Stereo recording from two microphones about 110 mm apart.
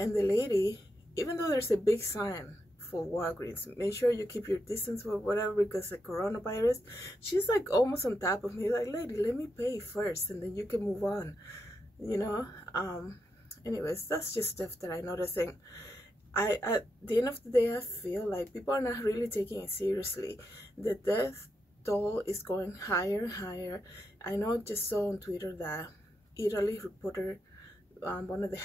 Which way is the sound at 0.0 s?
30° left (ahead or behind).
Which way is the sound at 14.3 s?
25° left (ahead or behind).